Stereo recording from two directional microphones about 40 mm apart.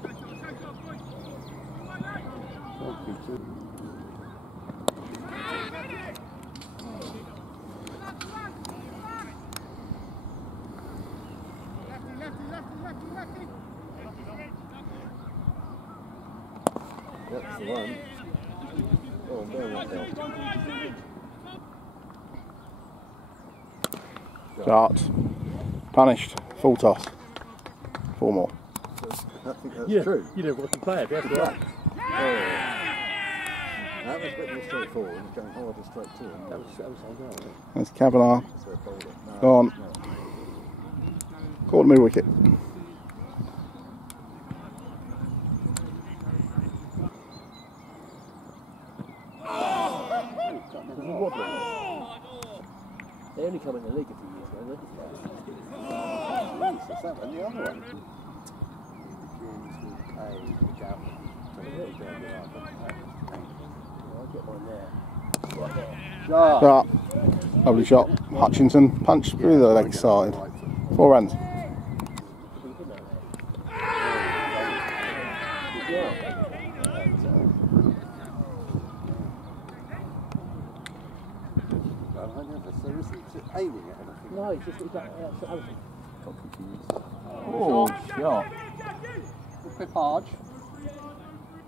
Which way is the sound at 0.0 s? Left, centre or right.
Left.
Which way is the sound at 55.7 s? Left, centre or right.
Centre.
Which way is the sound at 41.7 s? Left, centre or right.
Centre.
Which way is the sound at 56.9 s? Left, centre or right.
Centre.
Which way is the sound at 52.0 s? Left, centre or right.
Centre.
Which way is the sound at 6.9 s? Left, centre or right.
Right.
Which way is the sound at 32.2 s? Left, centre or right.
Centre.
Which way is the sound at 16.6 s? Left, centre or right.
Centre.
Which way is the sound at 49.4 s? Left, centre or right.
Centre.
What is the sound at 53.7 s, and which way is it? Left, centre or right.
Speech, centre.